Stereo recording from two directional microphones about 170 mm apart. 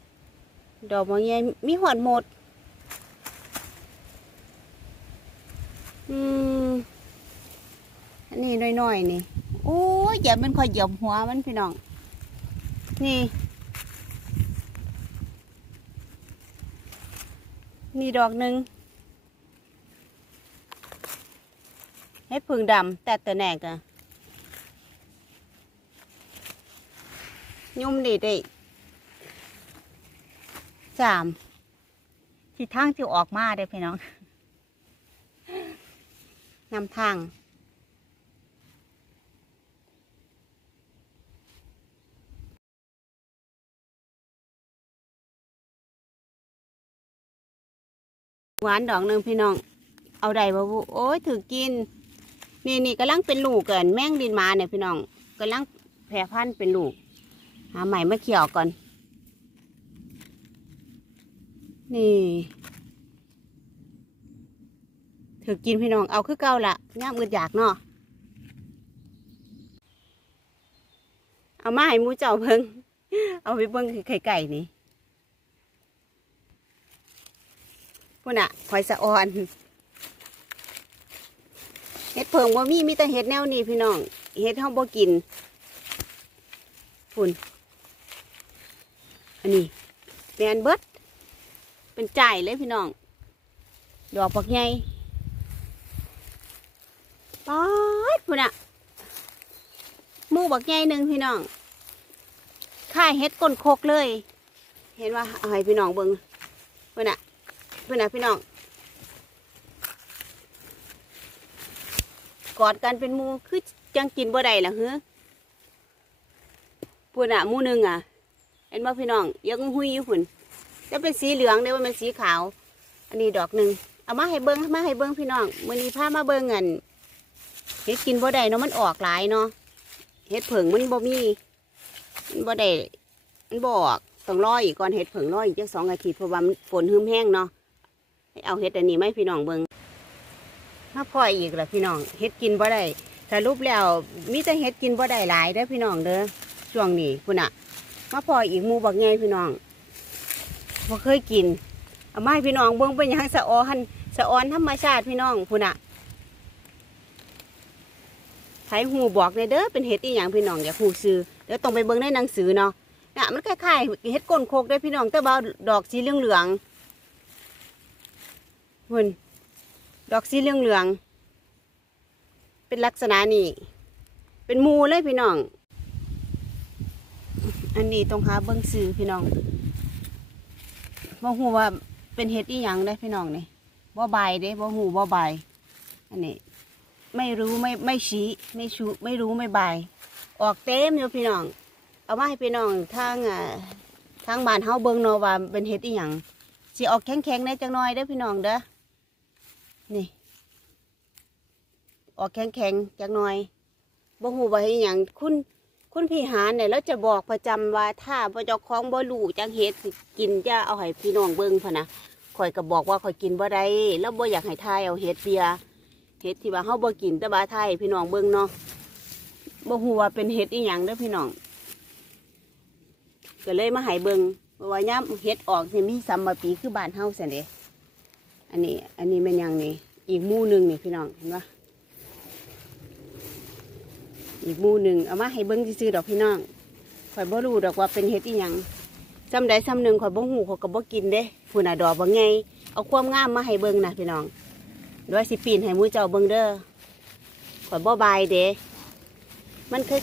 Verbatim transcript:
ดอกบางใหญ่มีหอดหมดอืมอันนี้น้อยๆนี่โอ้ยอย่ามันคอยเหยียบหัวมันพี่น้องนี่นี่ดอกหนึ่งเห็ดผึ่งดำแต่ตัวแหนกอะยุ่มดีได้จามที่ทางที่ออกมาได้พี่น้องนำทางหวานดอกหนึ่งพี่น้องเอาได้บ่บุโอ้ยถือกินนี่นี่กำลังเป็นลูกเกินแม่งดินมาเนี่ยพี่น้องกำลังแพร่พันธุ์เป็นลูกหาใหม่มาเขี่ยวก่อนนี่ถือกินพี่น้องเอาคือเก่าละย่ามอึดอยากเนาะเอามาให้หมูเจ้าเพิ่งเอาไปเบิ่งไข่ไก่นี่พวกน่ะหอยสะออนเห็ดเพิงบ่มีมีแต่เห็ดแนวนี้พี่น้องเห็ดเฮาบ่กินฝุ่นอันนี้แมนเบิดเป็นจ่ายเลยพี่น้องดอกปักใหญ่ป๊อดพุ่นอ่ะมูบักใหญ่หนึ่งพี่น้องค่ายเห็ดก้นโคกเลยเห็นว่าเอาให้พี่น้องเบิ่งพุ่นอ่ะพุ่นอ่ะพี่น้องกอดกันเป็นมูคือจังกินบ่ได้ล่ะเฮ้อพุ่นอ่ะมูหนึ่งอ่ะเห็นว่าพี่น้องยังหุยอยู่พุ่นจะเป็นสีเหลืองเดี๋ยวมันเป็นสีขาวอันนี้ดอกหนึ่งเอามาให้เบิ้งมาให้เบิ้งพี่น้องมื้อนี้พามาเบิ้งเงินเห็ดกินบ่ได้เนาะมันออกหลายเนาะเห็ดเผิงมันบ่มีมันบ่ได้มันบ่ออกต้องรออีกก่อนเห็ดเผิงรออีกจักสองอาทิตย์เพราะว่าฝนหึมแห้งเนาะเอาเห็ดอันนี้ไหมพี่น้องเบิ้งถ้าพออีกล่ะพี่น้องเห็ดกินบ่ได้แต่รูปแล้วมีแต่เห็ดกินบ่ได้หลายเด้อพี่น้องเด้อช่วงนี้พุ่นอ่ะมาพออีกมูบักไงพี่น้องบ่เคยกินเอามาให้พี่น้องเบิ่งเป็นยังสะออนสะออนธรรมชาติพี่น้องพุ่นอ่ะไผหูบอกเลยเด้อเป็นเห็ดอีหยังพี่น้องอย่าหูซื้อเดี๋ยวต้องไปเบิ่งในหนังสือเนาะน่ะมันคล้ายๆเห็ดก้นโคกได้พี่น้องแต่ว่าดอกสีเหลืองๆพุ่นดอกสีเหลืองๆเป็นลักษณะนี้เป็นมูเลยพี่น้องอันนี้ต้องหาเบิ่งซื้อพี่น้องบ่ฮู้ว่าเป็นเห็ดอีหยังได้พี่น้องนี่บ่ใบเด้บ่ฮู้บ่ใบอันนี้ไม่รู้ไม่ไม่ชี้ไม่ชูไม่รู้ไม่ใบออกเต็มอยู่พี่น้องเอามาให้พี่น้องทางอ่าทางบ้านเฮาเบิ่งเนาะว่าเป็นเห็ดอีหยังสิออกแข็งๆได้จังน้อยเด้อพี่น้องเด้อนี่ออกแข็งๆจังน้อยบ่ฮู้ว่าเฮ็ดอีหยังคุณคุณพี่หาเนี่ยแล้วจะบอกประจำว่าถ้าพระเจ้าของบ่รู้จังเฮ็ดกินจะเอาให้พี่น้องเบิ่งพะนะข่อยก็บอกว่าข่อยกินบ่ได้แล้วบ่อยากให้ทายเอาเฮ็ดเบียเฮ็ดที่ว่าเฮาบ่กินแต่ว่าทายพี่น้องเบิ่งเนาะบ่ฮู้ว่าเป็นเฮ็ดอีหยังเด้อพี่น้องก็เลยมาให้เบิ่งว่ายามเฮ็ดออกนี่มีซ้ำมาปีคือบ้านเฮาซั่นเด้อันนี้อันนี้แม่นหยังนี่อีกหมู่นึงนี่พี่น้องเห็นบ่อีกหมู่หนึ่งเอามาให้เบิ้งซื้อดอกพี่น้องข่อยบ่รู้ดอกว่าเป็นเห็ดอีหยังซ้ำใดซ้ำหนึ่งข่อยบ่หูข่อยก็บ่กินเด้ผู้น่ะดอกบ่ไงเอาความงามมาให้เบิ้งนะพี่น้องด้วยสิปีนให้มือเจ้าเบิ้งเด้อข่อยบ่บายเด้มันเคย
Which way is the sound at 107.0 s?
5° right (ahead or behind).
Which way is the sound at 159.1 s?
5° right (ahead or behind).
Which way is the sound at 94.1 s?
10° right (ahead or behind).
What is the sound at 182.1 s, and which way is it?
A woman's voice, 5° right (ahead or behind).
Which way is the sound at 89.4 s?
Centre (ahead or behind).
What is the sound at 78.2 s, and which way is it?
Speech, 10° right (ahead or behind).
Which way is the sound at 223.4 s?
10° right (ahead or behind).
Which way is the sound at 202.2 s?
5° right (ahead or behind).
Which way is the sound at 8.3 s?
20° right (ahead or behind).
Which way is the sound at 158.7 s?
10° right (ahead or behind).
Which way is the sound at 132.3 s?
Centre (ahead or behind).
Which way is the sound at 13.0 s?
Centre (ahead or behind).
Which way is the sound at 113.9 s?
Centre (ahead or behind).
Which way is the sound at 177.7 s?
15° right (ahead or behind).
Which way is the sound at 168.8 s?
Centre (ahead or behind).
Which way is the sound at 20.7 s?
5° right (ahead or behind).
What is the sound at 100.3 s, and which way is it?
Speech, centre (ahead or behind).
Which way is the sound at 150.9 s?
5° right (ahead or behind).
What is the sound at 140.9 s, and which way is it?
Speech, 5° right (ahead or behind).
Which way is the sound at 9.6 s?
20° right (ahead or behind).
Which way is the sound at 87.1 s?
10° right (ahead or behind).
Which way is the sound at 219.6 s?
5° right (ahead or behind).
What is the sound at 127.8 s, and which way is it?
Speech, centre (ahead or behind).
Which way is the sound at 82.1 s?
20° right (ahead or behind).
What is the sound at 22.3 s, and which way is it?
Speech, 5° left (ahead or behind).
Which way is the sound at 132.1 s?
20° right (ahead or behind).